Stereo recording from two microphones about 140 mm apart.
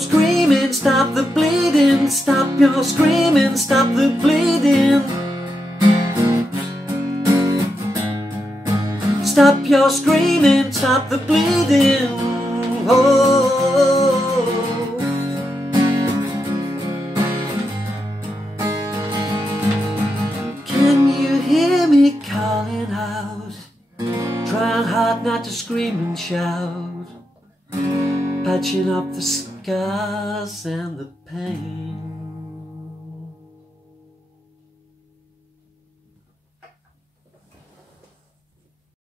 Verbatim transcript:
Screaming, stop the bleeding. Stop your screaming, stop the bleeding. Stop your screaming, stop the bleeding. Oh. Can you hear me calling out? Trying hard not to scream and shout, patching up the scars and the pain.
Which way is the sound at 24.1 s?
20° right (ahead or behind).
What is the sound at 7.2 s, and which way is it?
Music, 25° right (ahead or behind).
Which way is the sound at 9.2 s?
Centre (ahead or behind).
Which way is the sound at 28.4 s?
Centre (ahead or behind).